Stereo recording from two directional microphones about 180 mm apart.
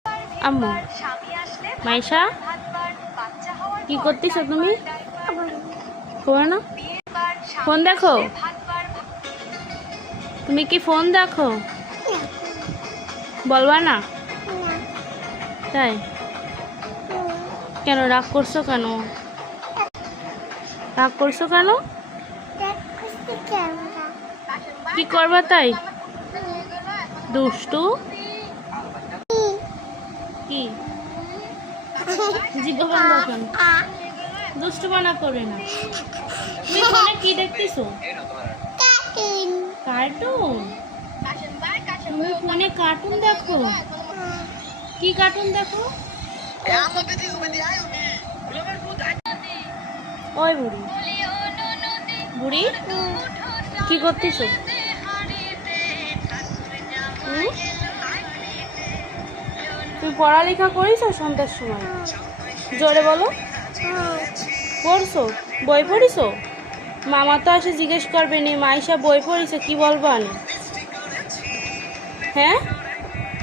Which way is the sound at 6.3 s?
15° right (ahead or behind).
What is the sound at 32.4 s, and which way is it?
A woman's voice, 40° right (ahead or behind).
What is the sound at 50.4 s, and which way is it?
Speech, 20° right (ahead or behind).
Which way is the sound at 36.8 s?
20° right (ahead or behind).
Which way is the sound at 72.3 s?
20° right (ahead or behind).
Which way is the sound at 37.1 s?
40° right (ahead or behind).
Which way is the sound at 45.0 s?
50° right (ahead or behind).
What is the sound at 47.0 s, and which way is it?
A man's voice, 40° left (ahead or behind).